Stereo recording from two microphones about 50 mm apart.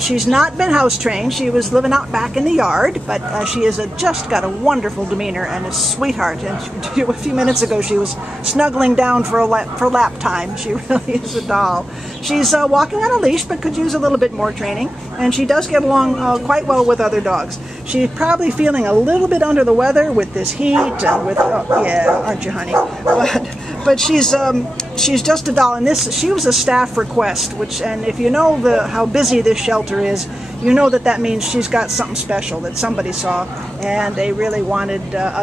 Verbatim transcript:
She's not been house trained. She was living out back in the yard, but uh, she has just got a wonderful demeanor and a sweetheart. And she, a few minutes ago, she was snuggling down for a lap, for lap time. She really is a doll. She's uh, walking on a leash, but could use a little bit more training. And she does get along uh, quite well with other dogs. She's probably feeling a little bit under the weather with this heat and with oh, yeah, aren't you, honey? But but she's um, she's just a doll. And this she was a staff request, which and if you know the how busy this shelter is, you know that that means she's got something special that somebody saw and they really wanted uh,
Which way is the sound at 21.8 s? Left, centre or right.
Right.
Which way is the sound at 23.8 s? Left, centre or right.
Centre.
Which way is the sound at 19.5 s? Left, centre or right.
Centre.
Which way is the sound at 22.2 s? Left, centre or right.
Centre.